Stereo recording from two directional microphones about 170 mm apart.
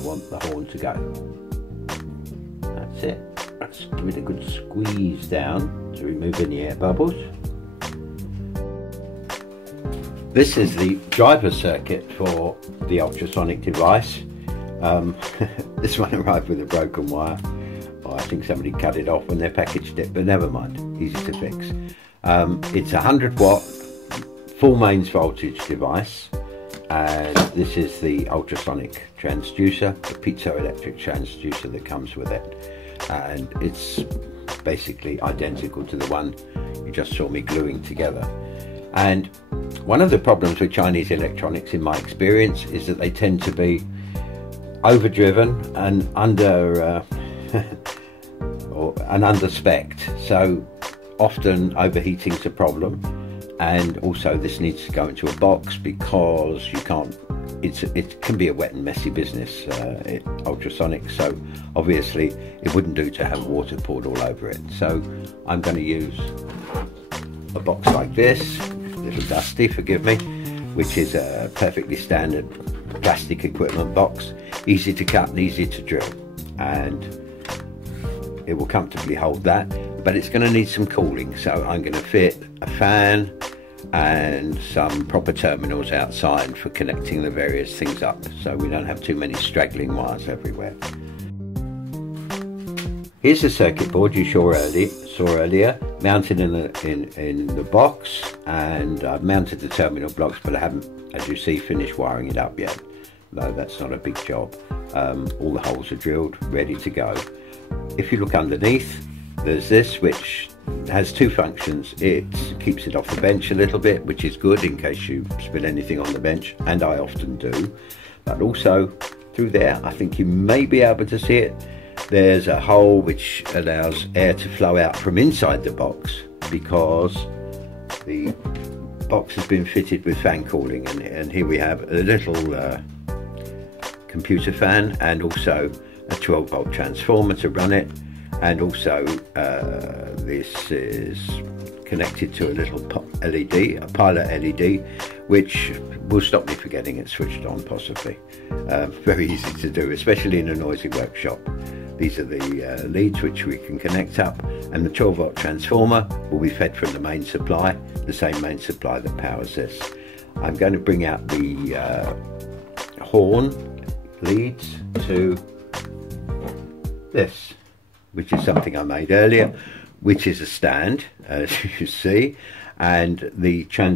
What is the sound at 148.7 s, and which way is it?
Speech, 50° left (ahead or behind).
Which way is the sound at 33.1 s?
40° left (ahead or behind).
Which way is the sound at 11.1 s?
40° left (ahead or behind).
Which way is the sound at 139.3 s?
50° left (ahead or behind).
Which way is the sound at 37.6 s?
35° left (ahead or behind).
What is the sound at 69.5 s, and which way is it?
Speech, 45° left (ahead or behind).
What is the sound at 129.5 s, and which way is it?
Speech, 45° left (ahead or behind).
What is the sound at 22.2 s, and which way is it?
Speech, 40° left (ahead or behind).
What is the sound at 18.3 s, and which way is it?
Speech, 40° left (ahead or behind).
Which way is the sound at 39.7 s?
35° left (ahead or behind).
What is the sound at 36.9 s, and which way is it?
Speech, 45° left (ahead or behind).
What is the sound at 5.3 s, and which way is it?
Speech, 25° left (ahead or behind).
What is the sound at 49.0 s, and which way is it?
Speech, 35° left (ahead or behind).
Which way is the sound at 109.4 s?
40° left (ahead or behind).